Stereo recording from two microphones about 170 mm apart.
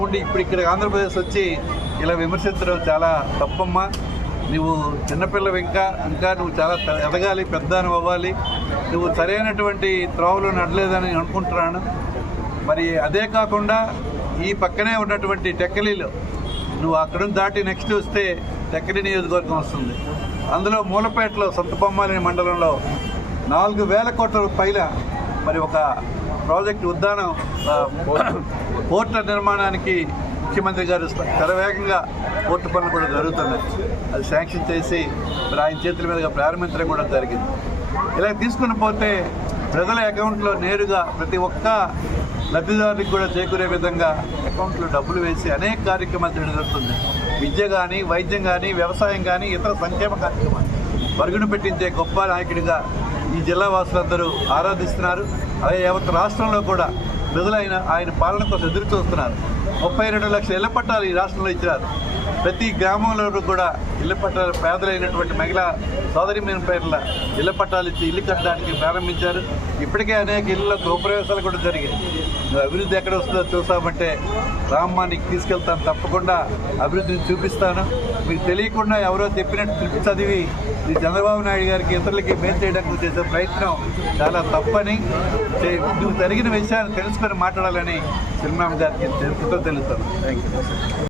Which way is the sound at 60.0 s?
5° left (ahead or behind).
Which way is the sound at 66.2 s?
5° left (ahead or behind).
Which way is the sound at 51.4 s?
Centre (ahead or behind).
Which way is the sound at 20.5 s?
10° left (ahead or behind).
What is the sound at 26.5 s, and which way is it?
A man's voice, 10° left (ahead or behind).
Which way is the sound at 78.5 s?
5° left (ahead or behind).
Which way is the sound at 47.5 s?
5° left (ahead or behind).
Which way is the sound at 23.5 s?
20° left (ahead or behind).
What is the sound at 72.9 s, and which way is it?
Speech, 10° left (ahead or behind).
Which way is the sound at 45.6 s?
5° left (ahead or behind).